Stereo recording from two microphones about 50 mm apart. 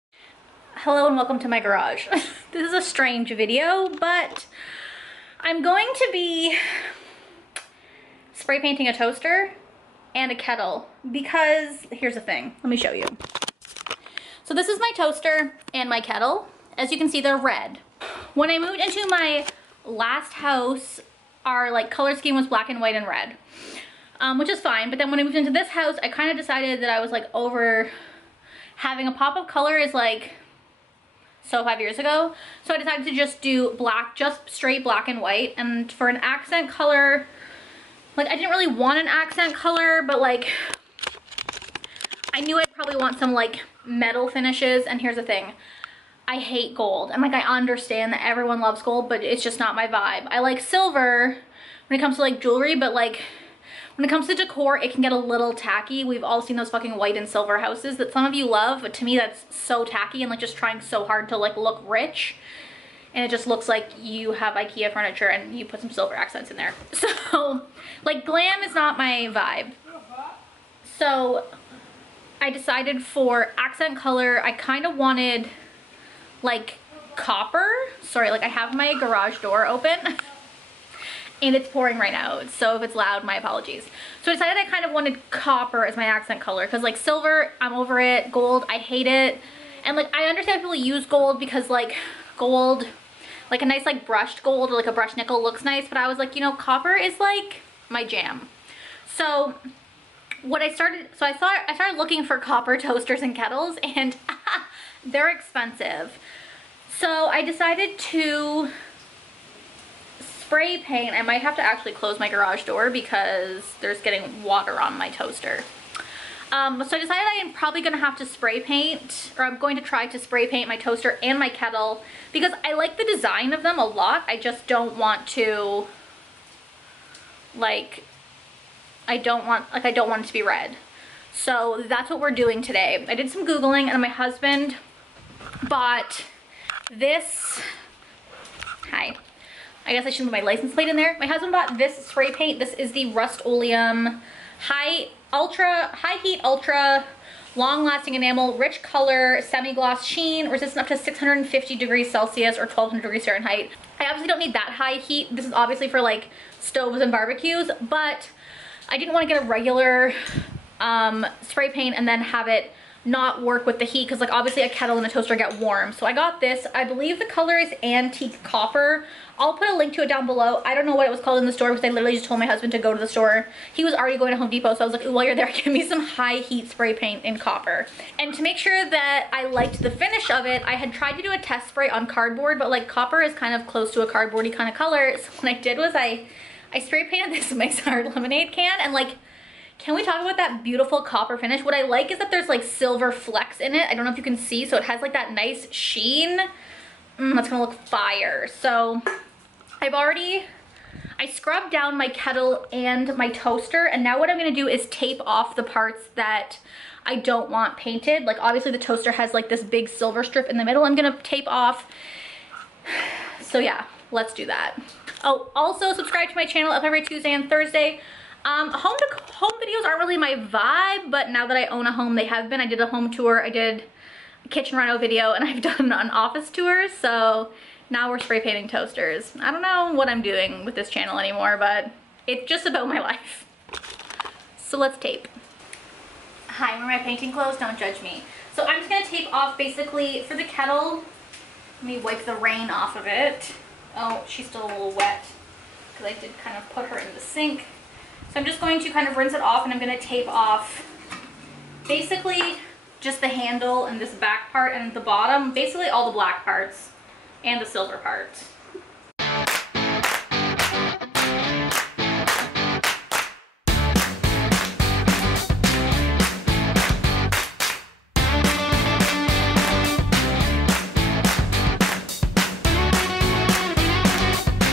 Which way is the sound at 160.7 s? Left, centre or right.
Centre.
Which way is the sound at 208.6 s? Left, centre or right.
Right.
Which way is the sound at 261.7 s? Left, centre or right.
Centre.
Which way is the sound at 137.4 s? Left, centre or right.
Centre.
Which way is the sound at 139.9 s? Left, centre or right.
Centre.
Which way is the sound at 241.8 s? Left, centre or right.
Centre.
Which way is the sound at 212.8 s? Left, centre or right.
Centre.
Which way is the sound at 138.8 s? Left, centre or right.
Centre.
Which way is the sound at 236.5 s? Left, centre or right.
Centre.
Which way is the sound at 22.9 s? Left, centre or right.
Centre.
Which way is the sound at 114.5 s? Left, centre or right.
Centre.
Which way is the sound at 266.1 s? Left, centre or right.
Centre.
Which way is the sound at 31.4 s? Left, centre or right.
Centre.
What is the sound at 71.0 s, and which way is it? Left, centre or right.
A woman's voice, centre.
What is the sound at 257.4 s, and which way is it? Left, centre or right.
A woman's voice, centre.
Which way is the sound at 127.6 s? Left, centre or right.
Centre.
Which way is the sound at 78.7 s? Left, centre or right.
Right.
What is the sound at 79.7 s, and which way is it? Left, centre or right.
A woman's voice, centre.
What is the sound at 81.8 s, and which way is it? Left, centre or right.
A woman's voice, centre.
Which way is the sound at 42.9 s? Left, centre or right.
Centre.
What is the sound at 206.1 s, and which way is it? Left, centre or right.
A woman's voice, centre.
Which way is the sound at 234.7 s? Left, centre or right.
Centre.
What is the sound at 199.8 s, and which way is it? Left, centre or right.
A woman's voice, centre.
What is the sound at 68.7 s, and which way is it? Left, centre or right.
A woman's voice, centre.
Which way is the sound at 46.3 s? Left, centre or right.
Centre.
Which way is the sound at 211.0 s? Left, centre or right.
Centre.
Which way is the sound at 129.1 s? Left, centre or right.
Centre.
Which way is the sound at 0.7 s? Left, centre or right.
Centre.